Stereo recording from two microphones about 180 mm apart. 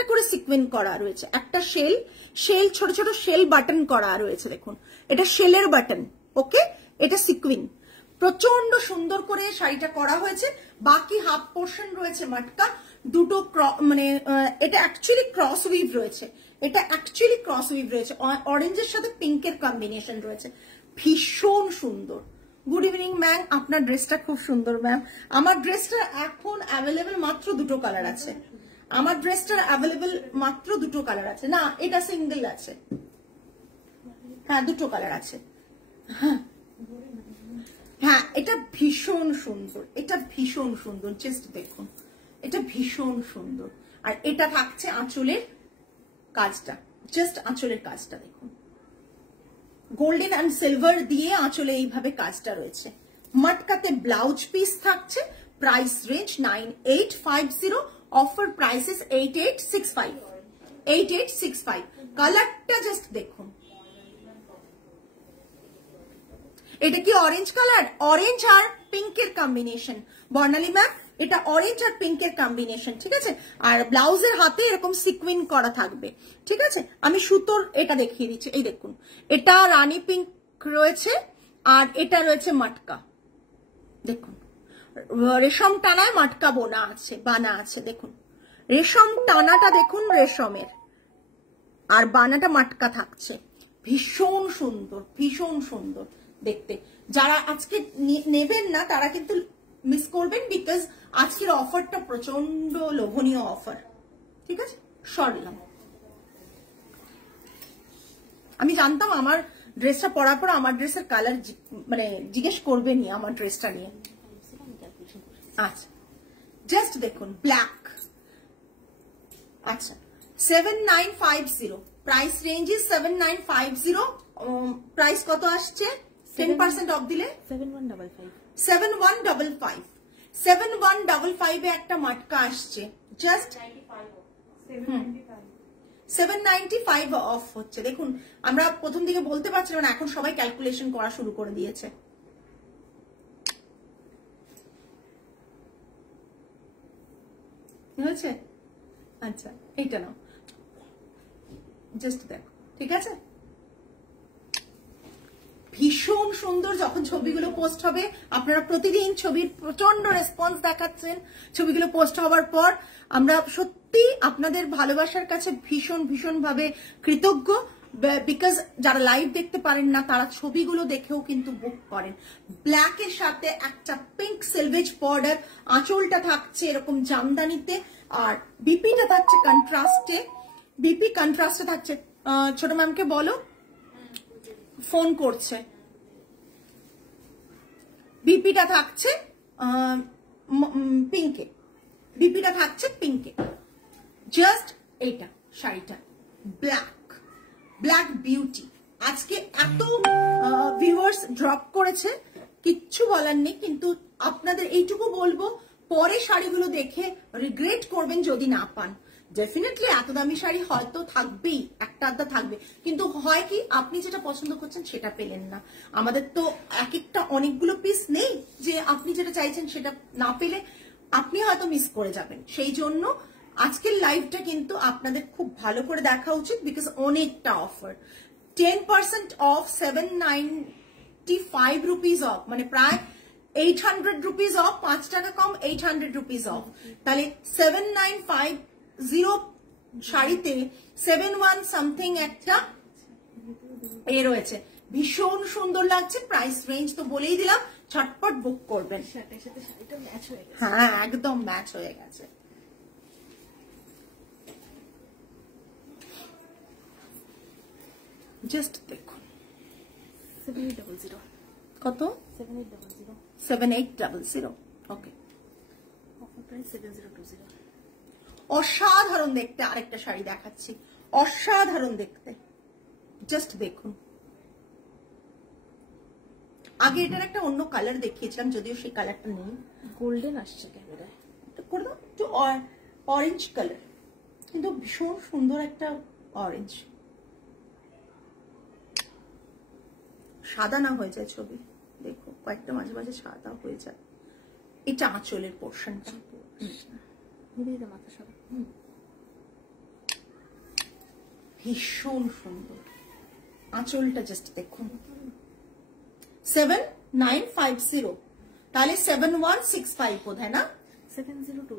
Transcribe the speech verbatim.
করে সিকোয়েন্স করা রয়েছে, একটা শেল শেল ছোট ছোট শেল বাটন করা রয়েছে। দেখুন এটা শেলের বাটন, ওকে, এটা সিকোয়েন্স, প্রচন্ড সুন্দর করে শাড়িটা করা হয়েছে। বাকি হাফ পোর্শন রয়েছে মাটকা, দুটো মানে এটা অ্যাকচুয়ালি ক্রস উইভ রয়েছে, এটা অ্যাকচুয়ালি ক্রস উইভ রয়েছে, অরেঞ্জের সাথে পিঙ্কের কম্বিনেশন রয়েছে, ভীষণ সুন্দর। গুড ইভিনিং ম্যাম, আপনার ড্রেসটা খুব সুন্দর ম্যাম। আমার ড্রেসটা এখন অ্যাভেলেবেল মাত্র দুটো কালার আছে, আমার ড্রেসটার অ্যাভেলেবেল মাত্র দুটো কালার আছে, না এটা সিঙ্গেল আছে, হ্যাঁ দুটো কালার আছে, হ্যাঁ হ্যাঁ এটা ভীষণ সুন্দর, এটা ভীষণ সুন্দর, জাস্ট দেখুন এটা ভীষণ সুন্দর। আর এটা থাকছে আঁচলের কাজটা, জাস্ট আঁচলের কাজটা দেখুন, গোল্ডেন অ্যান্ড সিলভার দিয়ে আঁচলে এইভাবে কাজটা রয়েছে। মাটকাতে ব্লাউজ পিস থাকছে, price range nine eight five zero, offer price is eight eight six five, eight eight six five. কালারটা জাস্ট দেখুন, এটা কি অরেঞ্জ কালার, অরেঞ্জ আর পিঙ্কের কম্বিনেশন বর্ণালী ম্যাম, এটা অরেঞ্জ আর পিঙ্কের কম্বিনেশন, ঠিক আছে। আর ব্লাউজের হাতে এরকম সিকোয়েন্স করা থাকবে, ঠিক আছে। আমি সুতোর এটা দেখিয়ে দিচ্ছি, এই দেখুন এটা রানী পিঙ্ক রয়েছে আর এটা রয়েছে মাটকা, দেখুন রেশম টানায় মাটকা বোনা আছে, বানা আছে, দেখুন রেশম টানাটা দেখুন রেশমের, আর বানাটা মাটকা থাকছে, ভীষণ সুন্দর, ভীষণ সুন্দর দেখতে। যারা আজকে নেবেন না তারা কিন্তু মিস করবেন, বিকজ আজকের অফারটা প্রচন্ড লোভনীয় অফার, ঠিক আছে। সরলাম, আমি জানতাম আমার ড্রেসটা পরার পর আমার ড্রেসের কালার মানে জিজ্ঞেস করবেনি আমার ড্রেসটা নিয়ে। আচ্ছা জাস্ট দেখুন ব্ল্যাক, আচ্ছা seven nine five zero, price range is seven nine five zero. Price কত আসছে টেন পার্সেন্ট অফ দিলে? Seven one double five, seven one double five, seven one double five এ একটা মাটকা আসছে, just seven ninety five of হচ্ছে। দেখুন আমরা প্রথম দিকে বলতে পারছিলাম না, এখন সবাই ক্যালকুলেশন করা শুরু করে দিয়েছে। হয়েছে, আচ্ছা এটা নাও, জাস্ট দেখো, ঠিক আছে। ভীষণ সুন্দর, যখন ছবিগুলো পোস্ট হবে আপনারা প্রতিদিন ছবির প্রচন্ড রেসপন্স দেখাচ্ছেন। ছবিগুলো পোস্ট হওয়ার পর আমরা সত্যি আপনাদের ভালোবাসার কাছে ভীষণ ভীষণ ভাবে কৃতজ্ঞ, বিকজ যারা লাইভ দেখতে পারেন না তারা ছবিগুলো দেখেও কিন্তু বুক করেন। ব্ল্যাকের সাথে একটা পিঙ্ক সিলভেজ বর্ডার, আঁচলটা থাকছে এরকম জামদানিতে, আর বিপিটা থাকছে কন্ট্রাস্টে, বিপি কন্ট্রাস্টে থাকছে। ছোট ম্যামকে বলো, ফোন করছে। বিপিটা থাকছে পিঙ্কে, বিপিটা থাকছে পিঙ্কে। জাস্ট এইটা শাড়িটা ব্ল্যাক, ব্ল্যাক বিউটি। আজকে এত ভিউয়ার্স ড্রপ করেছে, কিচ্ছু বলার নেই, কিন্তু আপনাদের এইটুকু বলবো, পরে শাড়িগুলো দেখে রিগ্রেট করবেন যদি না পান। ডেফিনেটলি এত দামি শাড়ি হয়তো থাকবেই, একটা আধা থাকবে, কিন্তু হয় কি আপনি যেটা পছন্দ করছেন সেটা পেলেন না। আমাদের তো এক একটা অনেকগুলো পিস নেই যে আপনি যেটা চাইছেন সেটা না পেলে আপনি হয়তো মিস করে যাবেন। সেই জন্য আজকের লাইভটা কিন্তু আপনাদের খুব ভালো করে দেখা উচিত, বিকজ অনেকটা offer, ten percent of, seven ninety five rupees of, মানে প্রায় এইট হান্ড্রেড রুপিজ অফ, পাঁচ টাকা কম, এইট হান্ড্রেড রুপিজ অফ। তাহলে সেভেন নাইন ফাইভ জিরো শাড়িতে সেভেন ওয়ান সামথিং একটা এ রয়েছে, ভীষণ সুন্দর লাগছে। প্রাইস রেঞ্জ তো বলেই দিলাম, ছটপট বুক করবেন। হ্যাঁ একদম ম্যাচ হয়ে গেছে। জাস্ট দেখুন, কত? Seven eight double zero. ওকে, অসাধারণ দেখতে। আরেকটা শাড়ি দেখাচ্ছি, অসাধারণ দেখতে, জাস্ট দেখুন। আগে এটার একটা অন্য কালার দেখিয়েছিলাম, যদিও সেই কালারটা নেই, গোল্ডেন আসছে ক্যামেরায়, করে দাও একটু অরেঞ্জ কালার, কিন্তু ভীষণ সুন্দর একটা অরেঞ্জ, সাদা না হয়ে যায় ছবি, দেখো কয়েকটা মাঝে মাঝে সাদা হয়ে যায়। এটা আঁচলের পোর্শনটা, ভীষণ সুন্দর আঁচলটা, জাস্ট দেখুন। সেভেন নাইন ফাইভ জিরো, তাহলে সেভেন ওয়ান সিক্স ফাইভ বোধ হয় না, সেভেন জিরো টু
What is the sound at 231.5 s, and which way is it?
Speech, 25° left (ahead or behind).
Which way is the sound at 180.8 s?
20° left (ahead or behind).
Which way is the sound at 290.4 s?
20° left (ahead or behind).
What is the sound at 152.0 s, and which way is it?
A woman's voice, 20° left (ahead or behind).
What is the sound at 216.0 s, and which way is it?
Speech, 20° left (ahead or behind).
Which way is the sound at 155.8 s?
25° left (ahead or behind).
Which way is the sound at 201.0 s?
20° left (ahead or behind).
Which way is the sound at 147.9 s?
20° left (ahead or behind).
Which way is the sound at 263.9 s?
25° left (ahead or behind).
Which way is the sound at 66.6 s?
20° left (ahead or behind).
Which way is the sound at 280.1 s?
20° right (ahead or behind).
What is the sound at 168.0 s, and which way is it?
A woman's voice, 25° left (ahead or behind).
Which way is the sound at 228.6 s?
20° left (ahead or behind).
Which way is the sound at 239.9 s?
25° left (ahead or behind).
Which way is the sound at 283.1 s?
20° left (ahead or behind).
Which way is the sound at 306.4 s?
25° left (ahead or behind).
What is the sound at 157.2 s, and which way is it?
Speech, 25° left (ahead or behind).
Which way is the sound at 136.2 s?
20° left (ahead or behind).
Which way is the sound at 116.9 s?
25° left (ahead or behind).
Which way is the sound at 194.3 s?
25° left (ahead or behind).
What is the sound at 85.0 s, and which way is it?
A woman's voice, 25° left (ahead or behind).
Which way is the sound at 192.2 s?
20° left (ahead or behind).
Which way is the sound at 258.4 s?
25° left (ahead or behind).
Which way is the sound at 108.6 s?
25° left (ahead or behind).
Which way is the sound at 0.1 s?
25° left (ahead or behind).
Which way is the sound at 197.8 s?
25° left (ahead or behind).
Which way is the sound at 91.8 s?
20° left (ahead or behind).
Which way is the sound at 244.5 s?
25° left (ahead or behind).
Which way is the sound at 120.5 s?
25° left (ahead or behind).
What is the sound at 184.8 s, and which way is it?
A woman's voice, 25° left (ahead or behind).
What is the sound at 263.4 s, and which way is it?
Speech, 25° left (ahead or behind).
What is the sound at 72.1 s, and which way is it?
A woman's voice, 20° left (ahead or behind).